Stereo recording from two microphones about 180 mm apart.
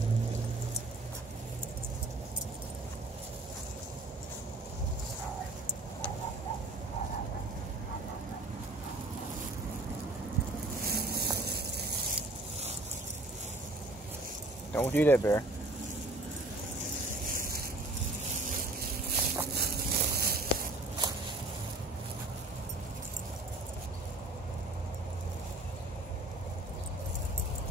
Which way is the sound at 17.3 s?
50° right (ahead or behind).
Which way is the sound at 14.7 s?
10° left (ahead or behind).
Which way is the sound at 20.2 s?
55° right (ahead or behind).